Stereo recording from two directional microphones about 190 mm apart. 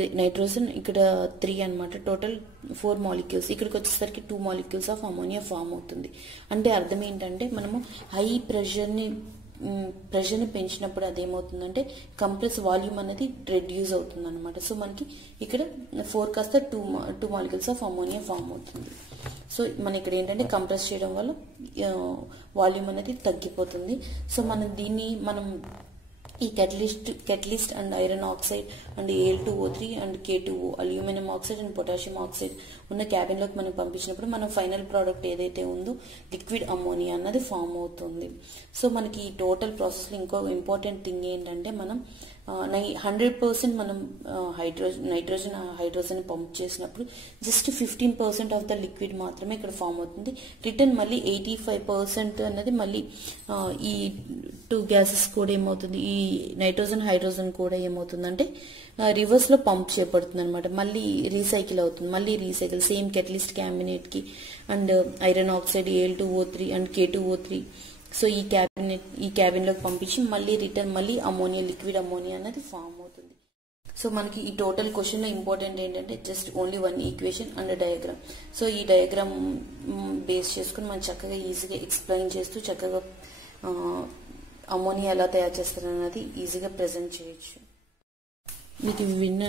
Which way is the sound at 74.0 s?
15° right (ahead or behind).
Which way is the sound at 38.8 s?
30° right (ahead or behind).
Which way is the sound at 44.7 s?
30° right (ahead or behind).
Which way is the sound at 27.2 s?
30° right (ahead or behind).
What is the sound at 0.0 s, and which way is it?
A woman's voice, 30° right (ahead or behind).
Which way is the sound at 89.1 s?
30° right (ahead or behind).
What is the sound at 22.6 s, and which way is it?
A woman's voice, 25° right (ahead or behind).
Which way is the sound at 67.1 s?
30° right (ahead or behind).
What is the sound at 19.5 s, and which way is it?
A woman's voice, 25° right (ahead or behind).